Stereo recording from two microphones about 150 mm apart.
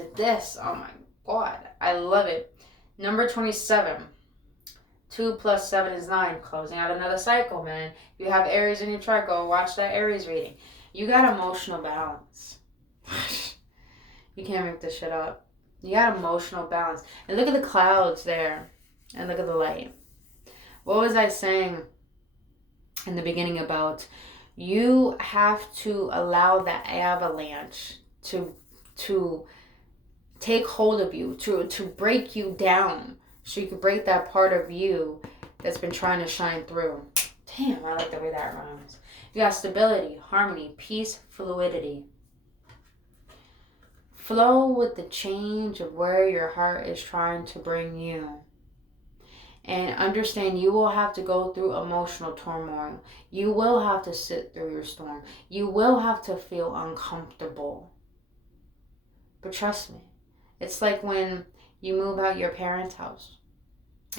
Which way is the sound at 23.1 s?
40° right (ahead or behind).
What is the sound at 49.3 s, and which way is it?
Speech, 40° right (ahead or behind).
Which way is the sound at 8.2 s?
30° right (ahead or behind).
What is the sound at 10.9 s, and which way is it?
Speech, 40° right (ahead or behind).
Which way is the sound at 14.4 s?
35° right (ahead or behind).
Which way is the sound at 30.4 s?
40° right (ahead or behind).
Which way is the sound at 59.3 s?
40° right (ahead or behind).